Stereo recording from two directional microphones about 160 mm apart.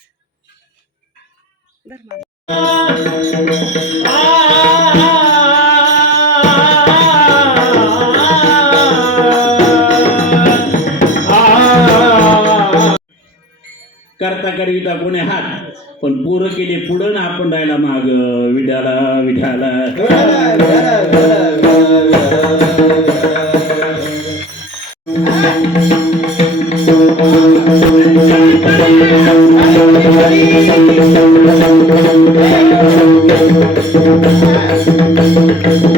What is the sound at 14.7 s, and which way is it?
A man's voice, 45° left (ahead or behind).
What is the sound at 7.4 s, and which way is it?
Music, 45° left (ahead or behind).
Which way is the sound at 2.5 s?
45° left (ahead or behind).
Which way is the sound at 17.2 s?
45° left (ahead or behind).